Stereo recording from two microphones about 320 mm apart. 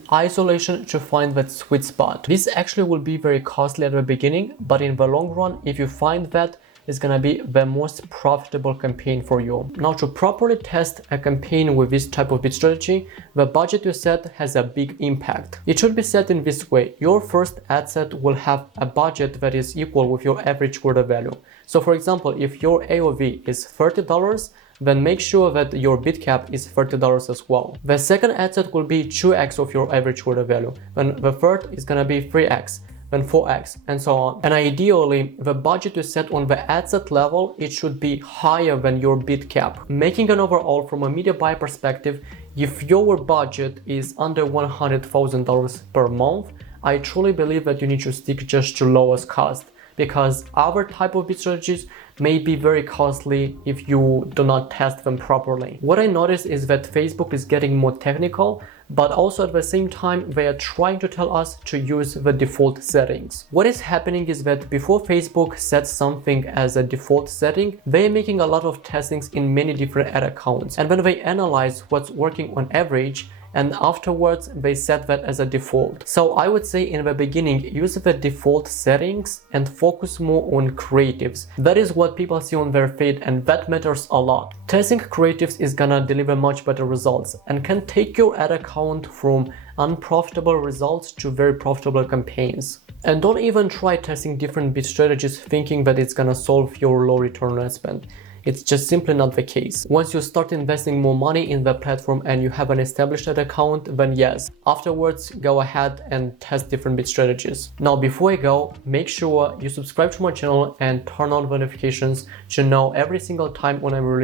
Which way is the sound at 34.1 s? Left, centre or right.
Right.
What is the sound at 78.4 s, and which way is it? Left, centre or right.
Speech, right.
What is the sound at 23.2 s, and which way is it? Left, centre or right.
Speech, centre.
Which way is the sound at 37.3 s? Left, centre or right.
Centre.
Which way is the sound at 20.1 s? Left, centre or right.
Centre.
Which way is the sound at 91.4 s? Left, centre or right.
Centre.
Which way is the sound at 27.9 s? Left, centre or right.
Centre.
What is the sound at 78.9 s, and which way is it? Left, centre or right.
Speech, centre.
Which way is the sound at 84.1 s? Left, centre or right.
Right.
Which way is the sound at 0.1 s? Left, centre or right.
Centre.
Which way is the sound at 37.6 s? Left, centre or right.
Centre.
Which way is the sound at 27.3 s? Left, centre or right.
Right.